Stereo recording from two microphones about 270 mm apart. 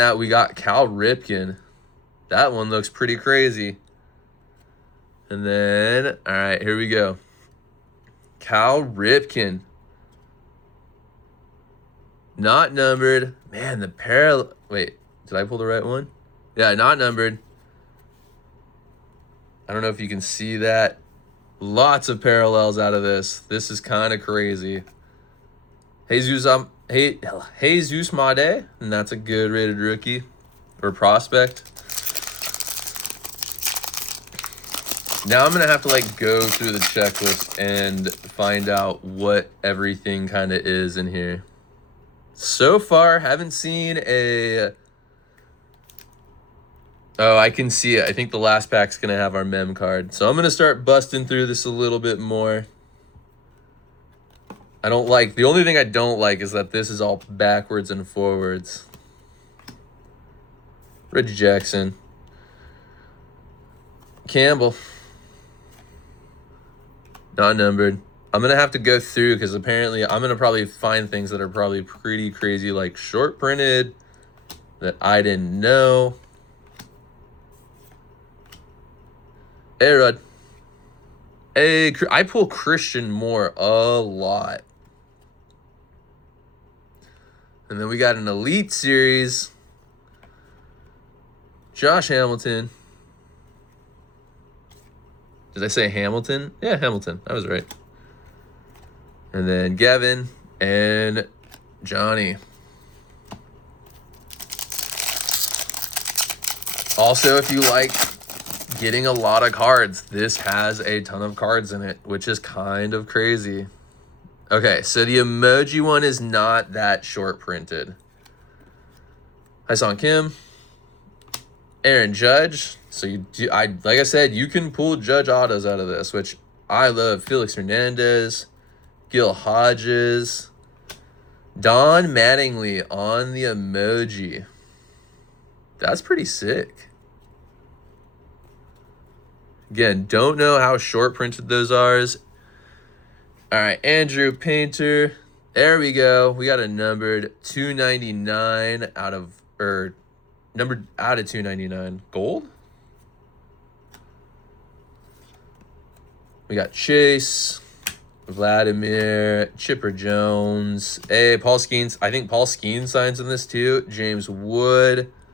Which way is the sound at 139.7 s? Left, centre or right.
Centre.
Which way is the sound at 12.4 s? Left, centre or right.
Centre.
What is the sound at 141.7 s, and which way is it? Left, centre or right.
Speech, centre.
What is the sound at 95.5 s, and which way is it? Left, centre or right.
Speech, centre.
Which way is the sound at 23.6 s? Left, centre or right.
Centre.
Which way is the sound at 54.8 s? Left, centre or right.
Centre.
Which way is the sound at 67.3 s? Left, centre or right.
Centre.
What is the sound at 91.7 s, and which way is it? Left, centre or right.
Speech, centre.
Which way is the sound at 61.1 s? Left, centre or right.
Centre.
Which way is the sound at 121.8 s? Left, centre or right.
Centre.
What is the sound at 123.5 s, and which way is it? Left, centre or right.
Speech, left.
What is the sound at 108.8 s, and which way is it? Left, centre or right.
Speech, centre.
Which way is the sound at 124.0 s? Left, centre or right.
Centre.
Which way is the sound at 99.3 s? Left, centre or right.
Centre.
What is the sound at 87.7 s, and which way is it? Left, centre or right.
Speech, centre.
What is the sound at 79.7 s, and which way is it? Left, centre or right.
Speech, centre.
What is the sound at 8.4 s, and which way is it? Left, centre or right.
Speech, centre.